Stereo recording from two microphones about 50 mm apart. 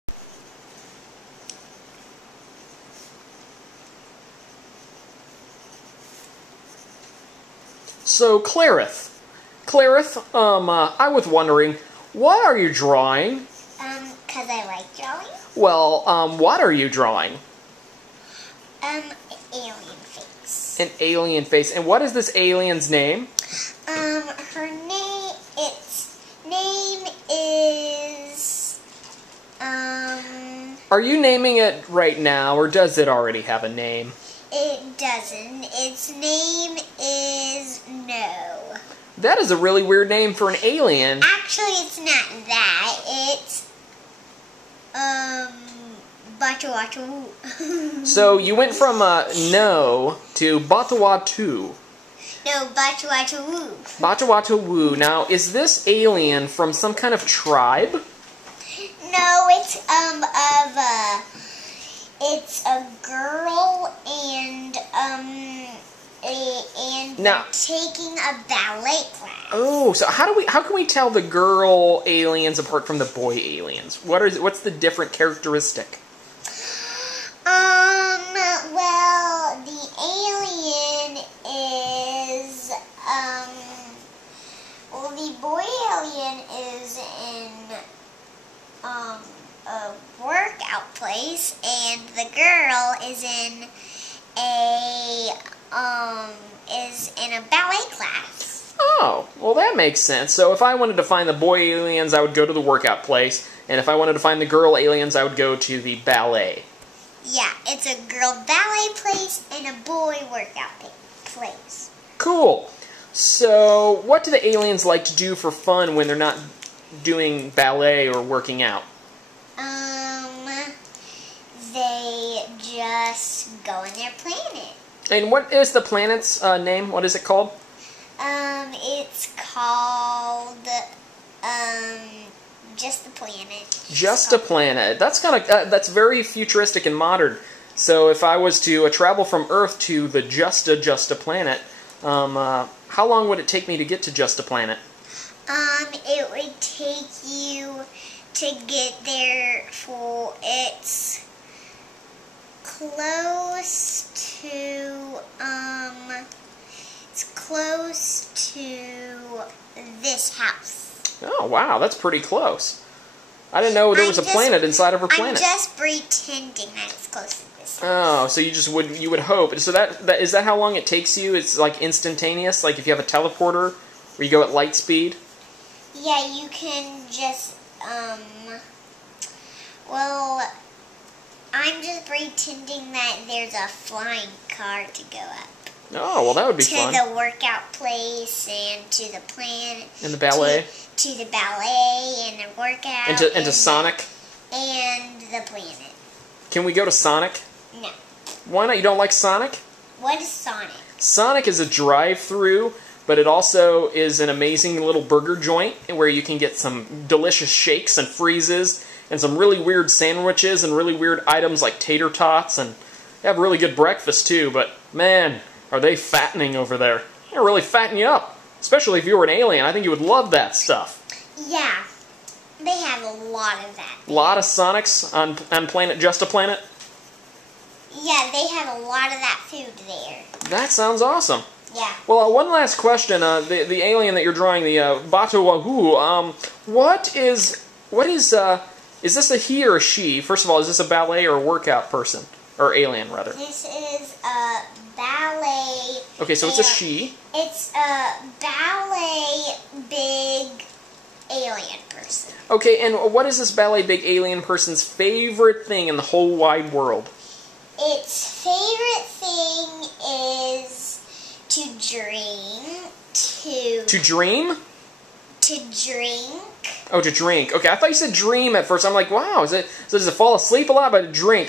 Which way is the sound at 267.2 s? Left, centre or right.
Left.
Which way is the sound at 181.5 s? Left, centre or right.
Centre.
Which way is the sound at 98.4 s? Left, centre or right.
Left.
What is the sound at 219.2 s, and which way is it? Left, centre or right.
Speech, left.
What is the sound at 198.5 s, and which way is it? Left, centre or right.
Speech, left.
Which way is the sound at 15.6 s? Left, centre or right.
Left.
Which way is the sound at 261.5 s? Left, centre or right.
Centre.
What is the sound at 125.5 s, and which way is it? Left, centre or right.
Speech, left.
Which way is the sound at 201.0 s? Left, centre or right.
Left.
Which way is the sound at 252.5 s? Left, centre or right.
Left.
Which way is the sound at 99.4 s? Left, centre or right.
Left.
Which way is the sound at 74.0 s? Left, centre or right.
Left.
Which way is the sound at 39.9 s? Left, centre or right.
Left.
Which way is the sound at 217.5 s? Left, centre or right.
Left.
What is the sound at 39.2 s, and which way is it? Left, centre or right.
Speech, left.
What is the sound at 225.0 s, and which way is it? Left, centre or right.
Speech, left.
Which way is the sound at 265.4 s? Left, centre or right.
Centre.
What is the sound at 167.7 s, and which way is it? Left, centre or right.
Speech, left.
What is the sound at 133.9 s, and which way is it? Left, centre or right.
A woman's voice, left.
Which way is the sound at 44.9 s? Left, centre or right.
Centre.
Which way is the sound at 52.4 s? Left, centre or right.
Centre.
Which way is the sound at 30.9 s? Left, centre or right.
Left.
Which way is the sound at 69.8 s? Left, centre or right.
Left.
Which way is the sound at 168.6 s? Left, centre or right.
Left.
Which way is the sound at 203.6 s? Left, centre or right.
Left.